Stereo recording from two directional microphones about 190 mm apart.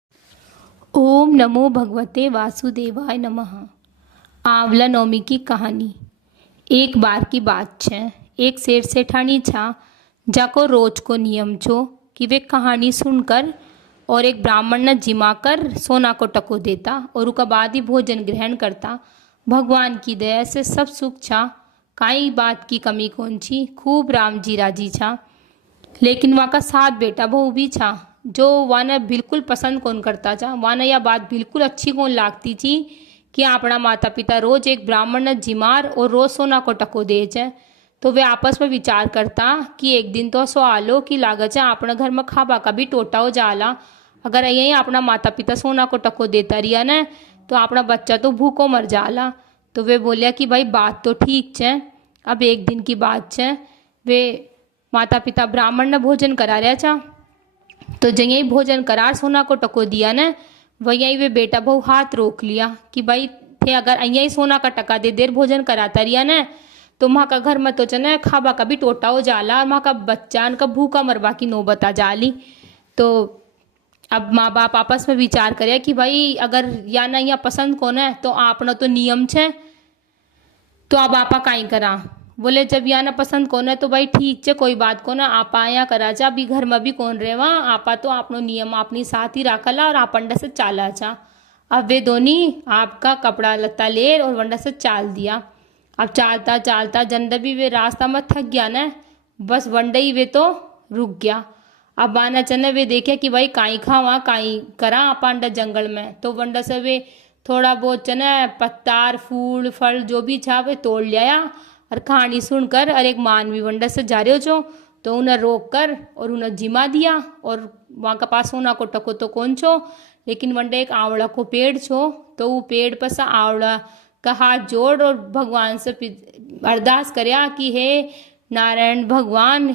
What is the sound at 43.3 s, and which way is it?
A woman's voice, 40° right (ahead or behind).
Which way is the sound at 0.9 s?
55° right (ahead or behind).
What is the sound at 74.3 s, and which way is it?
Speech, 50° right (ahead or behind).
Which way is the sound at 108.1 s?
40° right (ahead or behind).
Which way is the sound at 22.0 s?
50° right (ahead or behind).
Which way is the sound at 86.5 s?
45° right (ahead or behind).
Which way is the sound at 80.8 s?
50° right (ahead or behind).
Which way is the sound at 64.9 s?
45° right (ahead or behind).